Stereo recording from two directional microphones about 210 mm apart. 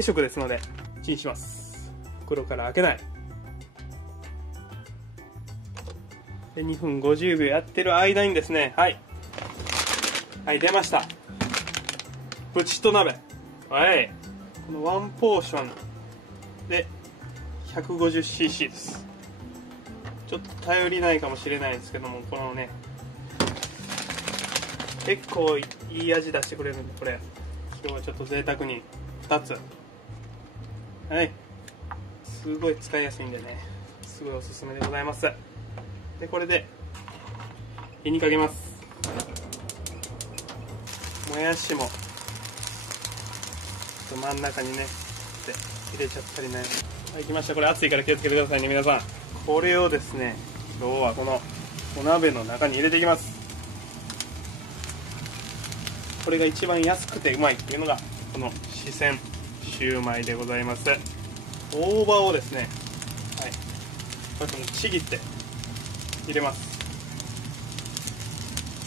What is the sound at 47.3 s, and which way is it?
Speech, 30° left (ahead or behind).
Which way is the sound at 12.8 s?
15° left (ahead or behind).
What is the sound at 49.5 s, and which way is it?
Speech, 15° left (ahead or behind).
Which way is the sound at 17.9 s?
15° left (ahead or behind).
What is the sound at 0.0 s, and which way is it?
A man's voice, 10° left (ahead or behind).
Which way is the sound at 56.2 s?
25° left (ahead or behind).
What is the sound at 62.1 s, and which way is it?
Speech, 20° left (ahead or behind).